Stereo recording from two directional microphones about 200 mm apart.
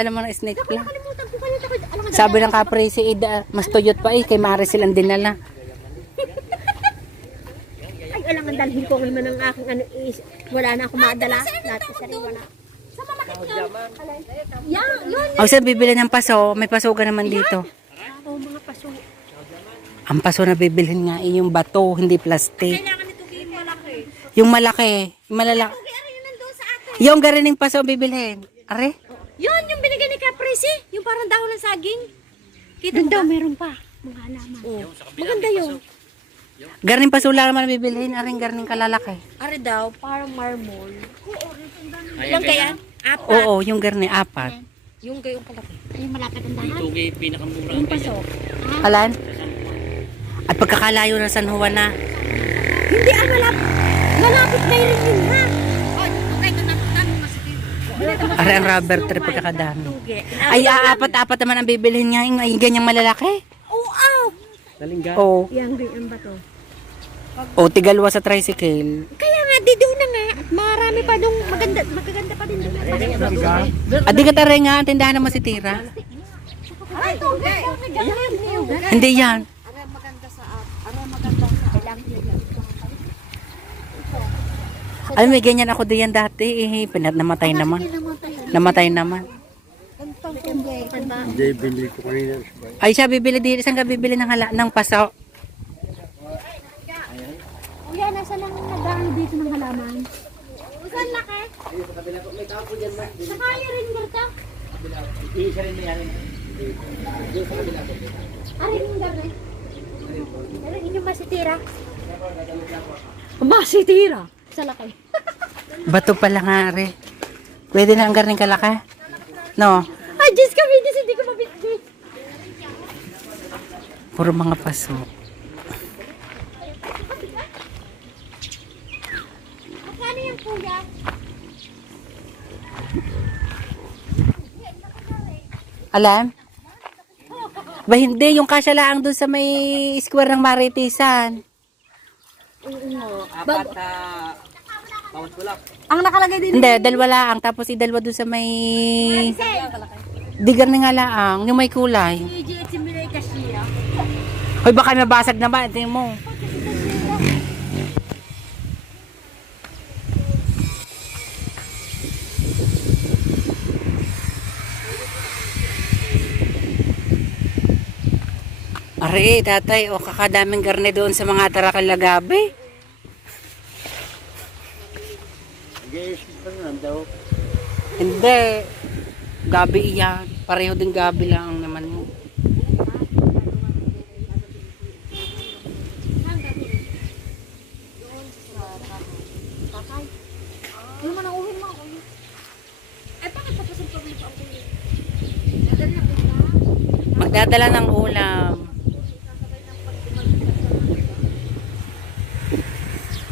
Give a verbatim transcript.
Alam mo na snake lang. Sabi ng kapre si Ida, mas tuyot pa eh, kay Maricel ang dinala. Ay, alam ang dalhin ko naman ng aking ano is, wala na akong madala. Lahat sa rin wala. Sa mamakit ka. Yan, yun. O saan bibili ng paso? May paso ka naman dito. Oo, mga paso. Ang paso na bibilhin nga eh, yung bato, hindi plastic. Kailangan ito yung malaki. Yung malaki, yung malalaki. Yung garaning paso bibilhin. Are? Yun, yung binigay ni Caprese, yung parang dahon ng saging. Kita daw, meron pa. Mga halaman. Oh. Maganda yun. Garning pasula naman bibilhin, aring garning kalalaki. Are daw, parang marmol. Ilang kaya? Apat. Oo, yung garning apat. Yung gayong kalaki. Ay, malapit ang dahan. Ito yung pinakamura. Yung paso. Ah. Alan? At pagkakalayo ng San Juan na. Hindi, ah, malapit. Malapit na rin yun, ha? Are ang rubber tree pagkakadami. Ay, apat-apat naman ang bibilhin niya. Ay, ganyang malalaki. Oo, aw. Talingga. Oo. Yang ganyan ba to? O, tigalwa sa tricycle. Kaya nga, di doon na nga. At marami pa doon. Maganda, magaganda pa din doon. At di ka taray nga, tindahan naman si Tira. Ay, ito. Hindi yan. Ara maganda sa app. Ara maganda sa app. Ay, may ganyan ako diyan dati eh. Pinat namatay naman. Namatay naman. Hindi, bili ko kanina. Ay, siya bibili dito. Saan ka bibili ng, hala, ng paso? Kuya, nasa lang nagaan dito ng halaman? Saan laki? Sa kaya rin, Berta? Isa rin may arin. Arin yung gabi. Arin inyong masitira. Masitira? Sa laki. Bato pala nga, Are. Pwede na ang garning kalaki? No? Ay, Diyos kami, Diyos, hindi ko mabitbit. Puro mga paso. Magkano yung kuya? Alam? Ba hindi, yung kasya lang doon sa may square ng Maritisan. Oo. Apat na bawat bulak. Ang nakalagay din. Hindi, dalawa lang. Tapos idalwa doon sa may digar na nga lang. Yung may kulay. Hoy, baka mabasag naman. Tingin mo. Ari, tatay, o kakadaming garne doon sa mga Tarakalagabi. Hindi. Gabi iyan. Pareho din gabi lang naman mo. Yung man ang uhin mo ako yun. Ay, bakit tapos ang pabili ako yun? Magdadala ng ulam.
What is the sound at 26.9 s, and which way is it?
Speech, 15° left (ahead or behind).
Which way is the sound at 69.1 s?
60° left (ahead or behind).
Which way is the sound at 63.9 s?
55° left (ahead or behind).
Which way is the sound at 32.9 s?
35° left (ahead or behind).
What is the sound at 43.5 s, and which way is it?
Speech, 10° left (ahead or behind).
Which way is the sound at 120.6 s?
50° right (ahead or behind).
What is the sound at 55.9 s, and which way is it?
Music, 55° left (ahead or behind).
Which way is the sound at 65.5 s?
60° left (ahead or behind).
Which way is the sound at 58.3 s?
Centre (ahead or behind).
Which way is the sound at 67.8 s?
5° left (ahead or behind).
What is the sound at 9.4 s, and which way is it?
Speech, 65° left (ahead or behind).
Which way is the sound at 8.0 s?
55° left (ahead or behind).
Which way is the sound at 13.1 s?
25° right (ahead or behind).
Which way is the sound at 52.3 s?
65° left (ahead or behind).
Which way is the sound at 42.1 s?
50° left (ahead or behind).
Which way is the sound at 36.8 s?
10° left (ahead or behind).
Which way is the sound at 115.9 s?
5° left (ahead or behind).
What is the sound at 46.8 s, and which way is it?
Speech, 50° left (ahead or behind).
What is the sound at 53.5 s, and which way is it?
Vehicle, 50° left (ahead or behind).